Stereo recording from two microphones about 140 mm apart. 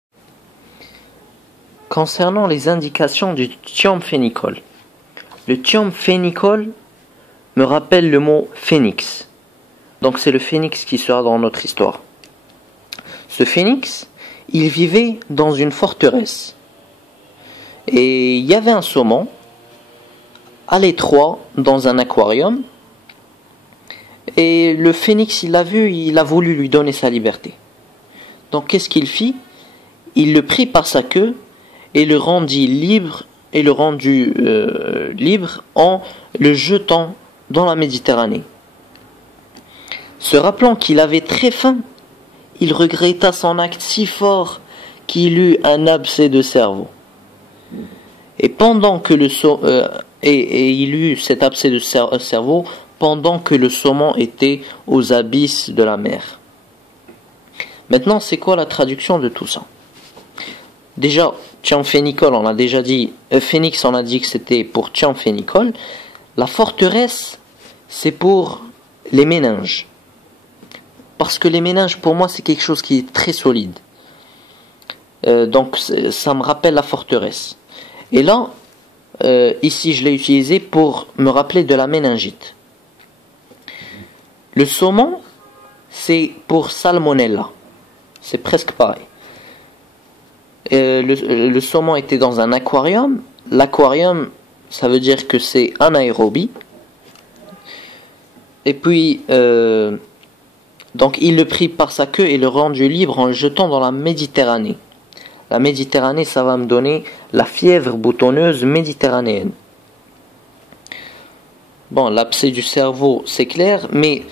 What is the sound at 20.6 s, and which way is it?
Speech, 30° left (ahead or behind).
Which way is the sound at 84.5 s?
35° left (ahead or behind).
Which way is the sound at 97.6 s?
35° left (ahead or behind).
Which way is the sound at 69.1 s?
30° left (ahead or behind).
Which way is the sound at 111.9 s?
40° left (ahead or behind).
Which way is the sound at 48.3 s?
40° left (ahead or behind).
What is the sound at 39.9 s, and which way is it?
Speech, 30° left (ahead or behind).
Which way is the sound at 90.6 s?
35° left (ahead or behind).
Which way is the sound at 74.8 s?
35° left (ahead or behind).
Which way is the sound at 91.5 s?
30° left (ahead or behind).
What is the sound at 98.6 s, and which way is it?
Speech, 35° left (ahead or behind).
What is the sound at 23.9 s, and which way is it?
Speech, 30° left (ahead or behind).